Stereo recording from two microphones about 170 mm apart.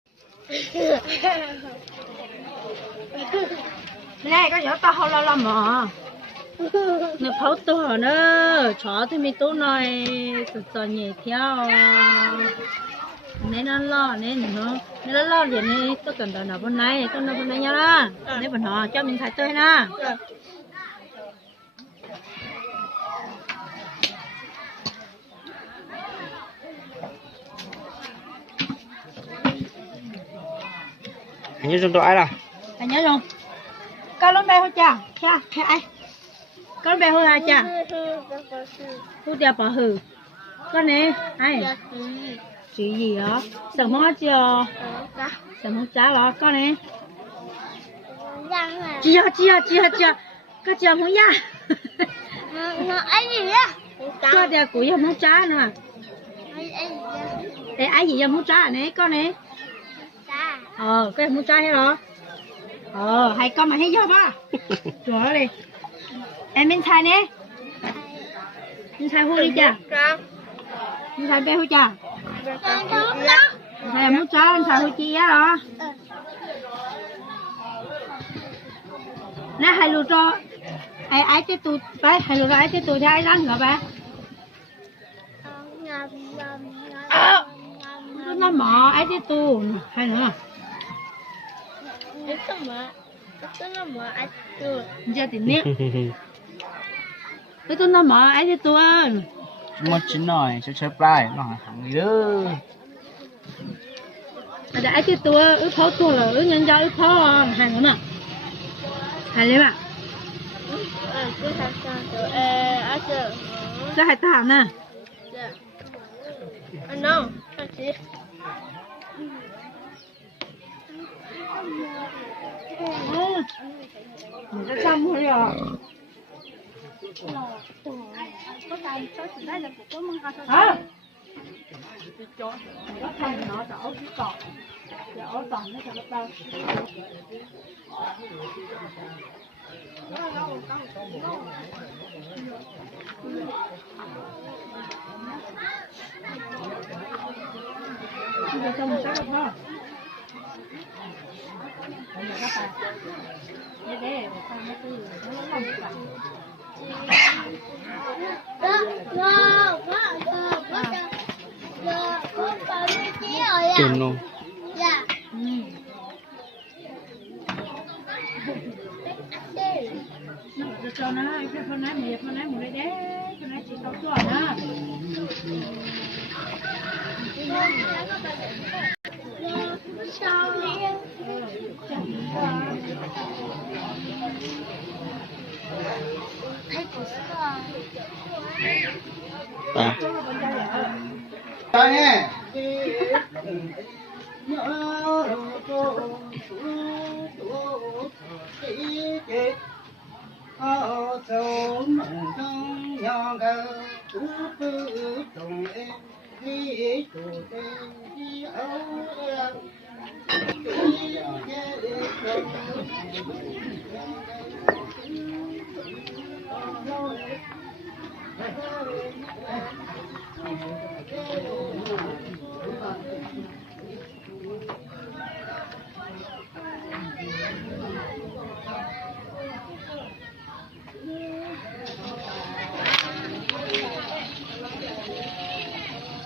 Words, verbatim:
này có gió to không lo lo mà nó pháo to nữa chó thì mình tốt này từ từ nhảy theo nên nó lo nên nó nên nó lo liền này tôi cần đợi nó bên này tôi nó bên này nhau đó để bọn họ cho mình thay tôi na nhớ dùng đồ ai là anh nhớ dùng cá lông bè thôi cha cha cha ai cá lông bè thôi à cha thu đẹp bỏ hử con này ai chỉ gì đó sợ món chưa sợ món cá đó con này chia chia chia chia cái chia món ya nó ai gì á có đẹp của giờ món cá nè để ai gì giờ món cá này con này ờ cái món cá hay đó ờ hay con mà hay vô ba trời đi em bên thay nè bên thay hôi đi cha bên thay bé hôi cha thầy muốn chó anh thầy hôi chi á đó nè hai lúa cho ai ai cái tụi bé hai lúa ai cái tụi thì ai ăn hả bé nó mỏ ai cái tụi hay nữa giờ thì nè cái tụi nó mỏ ai cái tụi một chín rồi cho chơi play nó hẳn gì đó để ai cái tụi ướp pháo tụi là ướp nhân gia ướp pháo hàng nữa nè hàng đấy bạn cái hải tảo nè no nó chăm thôi à hả? Nó thành nó đỏ cái cỏ, đỏ toàn nó cho nó bao. Bây giờ xong chắc không? Bây giờ các bạn, để để con nó cứ nó làm gì cả. Chừng luôn. Dạ. Cho nó, cho con nói mẹ, con nói một đấy đấy, con nói chỉ sáu tuổi đó. À. Đây nè.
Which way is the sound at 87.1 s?
20° left (ahead or behind).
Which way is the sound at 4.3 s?
20° right (ahead or behind).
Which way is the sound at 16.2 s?
20° left (ahead or behind).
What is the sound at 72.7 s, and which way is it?
A child's voice, 10° right (ahead or behind).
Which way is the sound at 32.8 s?
30° left (ahead or behind).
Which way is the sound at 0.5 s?
Centre (ahead or behind).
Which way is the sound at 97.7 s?
60° left (ahead or behind).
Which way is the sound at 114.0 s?
40° left (ahead or behind).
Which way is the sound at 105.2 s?
40° left (ahead or behind).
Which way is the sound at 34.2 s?
20° left (ahead or behind).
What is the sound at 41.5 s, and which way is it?
A child's voice, 20° left (ahead or behind).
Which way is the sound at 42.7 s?
40° left (ahead or behind).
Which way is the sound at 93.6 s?
15° left (ahead or behind).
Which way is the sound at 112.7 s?
15° left (ahead or behind).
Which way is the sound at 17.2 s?
15° right (ahead or behind).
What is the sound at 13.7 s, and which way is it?
Speech, centre (ahead or behind).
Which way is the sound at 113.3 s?
Centre (ahead or behind).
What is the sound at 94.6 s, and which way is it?
Speech, 20° left (ahead or behind).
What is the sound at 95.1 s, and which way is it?
Speech, 45° left (ahead or behind).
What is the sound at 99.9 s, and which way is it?
Speech, 20° left (ahead or behind).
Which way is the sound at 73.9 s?
25° left (ahead or behind).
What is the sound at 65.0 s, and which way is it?
Speech, 60° left (ahead or behind).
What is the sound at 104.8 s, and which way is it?
Speech, 55° left (ahead or behind).